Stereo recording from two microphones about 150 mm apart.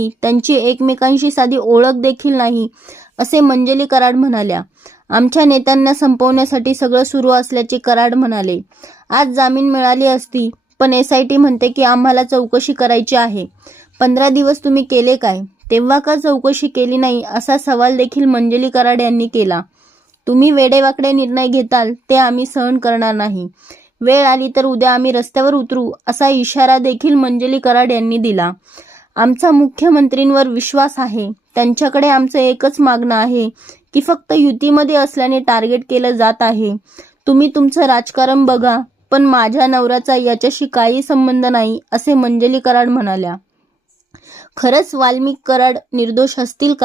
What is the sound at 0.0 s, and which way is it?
A woman's voice, 20° right (ahead or behind).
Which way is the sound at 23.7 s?
15° right (ahead or behind).